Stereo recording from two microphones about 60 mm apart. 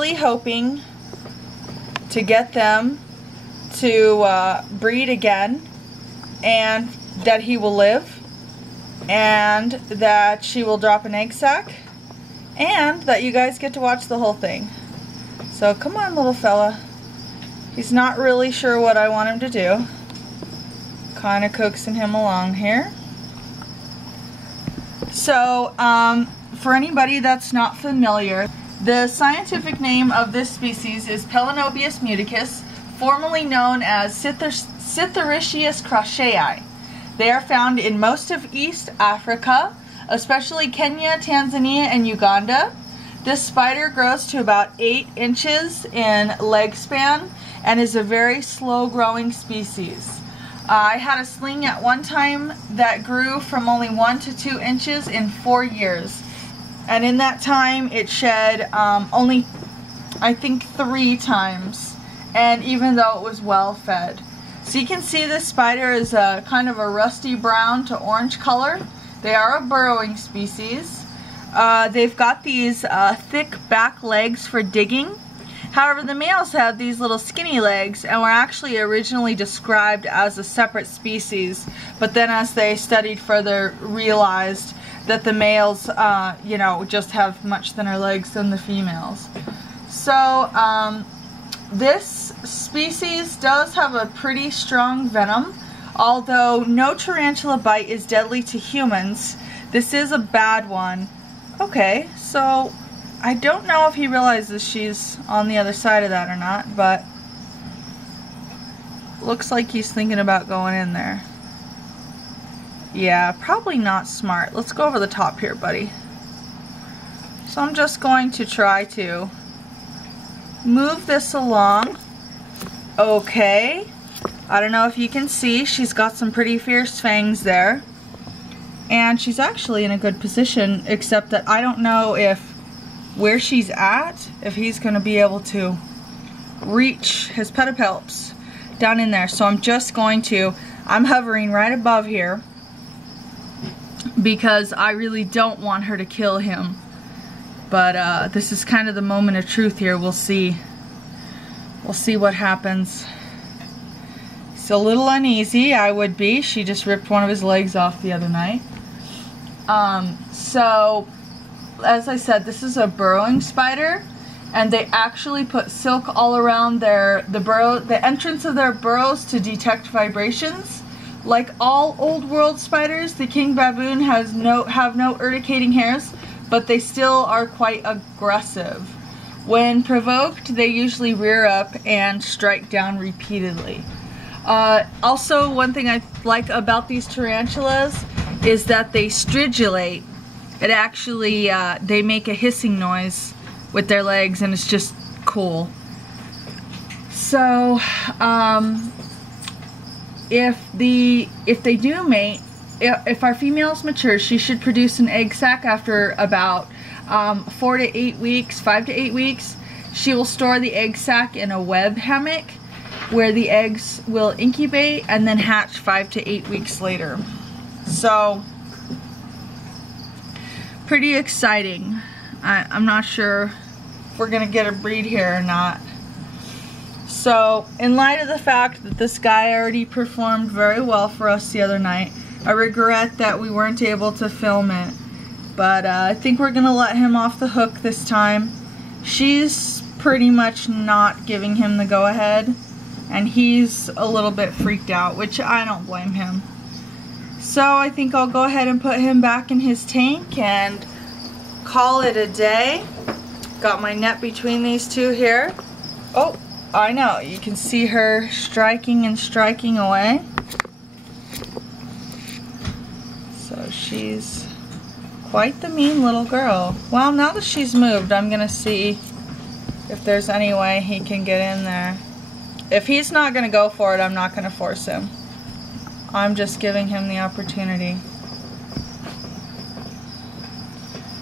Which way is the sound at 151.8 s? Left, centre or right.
Centre.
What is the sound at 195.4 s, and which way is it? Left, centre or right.
Speech, right.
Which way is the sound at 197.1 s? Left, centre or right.
Centre.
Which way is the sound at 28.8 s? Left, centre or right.
Left.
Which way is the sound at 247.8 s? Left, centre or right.
Centre.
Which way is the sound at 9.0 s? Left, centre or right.
Centre.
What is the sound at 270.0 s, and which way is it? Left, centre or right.
Speech, centre.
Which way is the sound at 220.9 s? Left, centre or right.
Centre.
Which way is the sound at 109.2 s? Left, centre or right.
Centre.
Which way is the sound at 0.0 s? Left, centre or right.
Centre.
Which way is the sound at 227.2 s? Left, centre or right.
Centre.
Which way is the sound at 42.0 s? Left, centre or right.
Centre.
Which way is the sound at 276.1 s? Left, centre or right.
Centre.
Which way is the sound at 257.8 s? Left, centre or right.
Centre.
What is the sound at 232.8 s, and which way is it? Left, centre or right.
Speech, centre.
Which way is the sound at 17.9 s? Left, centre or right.
Centre.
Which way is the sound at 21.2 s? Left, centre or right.
Centre.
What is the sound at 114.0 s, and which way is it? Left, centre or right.
Speech, centre.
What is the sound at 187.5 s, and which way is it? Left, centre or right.
Speech, centre.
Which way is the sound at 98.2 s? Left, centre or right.
Centre.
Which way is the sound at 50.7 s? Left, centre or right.
Centre.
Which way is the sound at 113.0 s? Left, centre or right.
Left.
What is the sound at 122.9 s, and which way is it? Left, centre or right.
A woman's voice, centre.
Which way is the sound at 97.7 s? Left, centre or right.
Centre.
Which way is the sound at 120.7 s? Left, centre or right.
Centre.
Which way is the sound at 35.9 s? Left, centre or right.
Centre.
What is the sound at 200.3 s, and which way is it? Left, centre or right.
Speech, centre.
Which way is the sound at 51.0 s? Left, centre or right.
Centre.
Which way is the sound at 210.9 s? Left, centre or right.
Centre.